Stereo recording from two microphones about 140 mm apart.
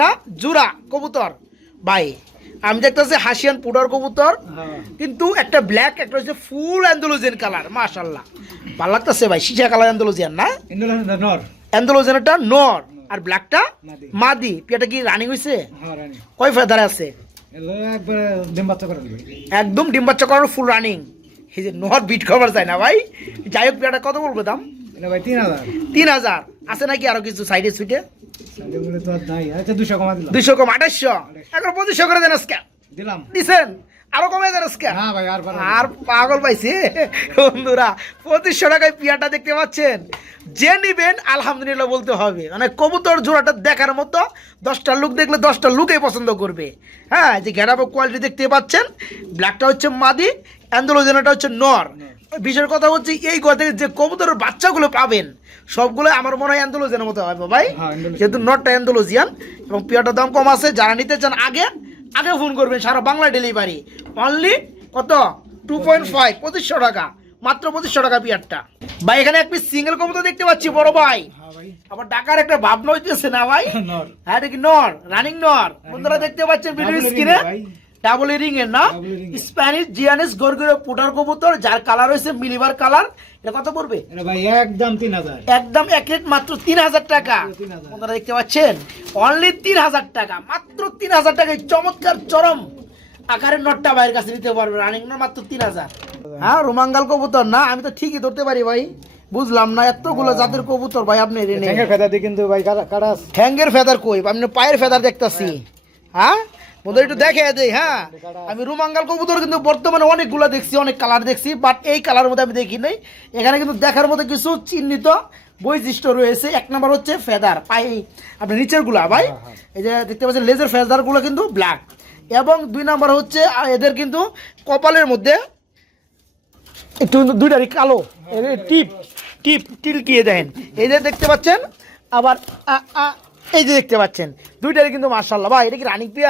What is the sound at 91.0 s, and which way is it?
Speech, 15° left (ahead or behind).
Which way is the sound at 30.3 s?
10° right (ahead or behind).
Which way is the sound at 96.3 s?
15° left (ahead or behind).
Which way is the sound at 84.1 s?
50° right (ahead or behind).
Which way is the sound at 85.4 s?
15° left (ahead or behind).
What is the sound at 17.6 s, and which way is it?
Speech, 90° right.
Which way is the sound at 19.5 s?
10° right (ahead or behind).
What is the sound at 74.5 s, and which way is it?
Speech, 15° left (ahead or behind).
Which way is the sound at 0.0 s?
10° left (ahead or behind).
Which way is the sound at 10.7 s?
90° right.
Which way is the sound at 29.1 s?
90° right.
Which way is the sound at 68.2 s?
10° left (ahead or behind).